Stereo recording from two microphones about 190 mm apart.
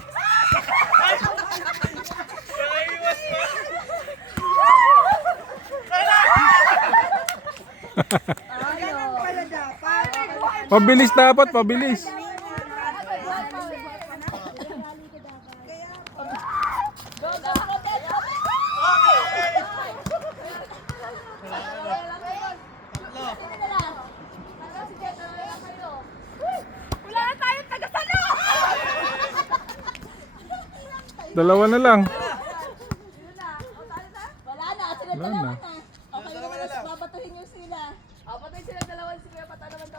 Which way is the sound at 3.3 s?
40° left (ahead or behind).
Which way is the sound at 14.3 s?
25° left (ahead or behind).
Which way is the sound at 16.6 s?
Centre (ahead or behind).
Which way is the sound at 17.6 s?
30° left (ahead or behind).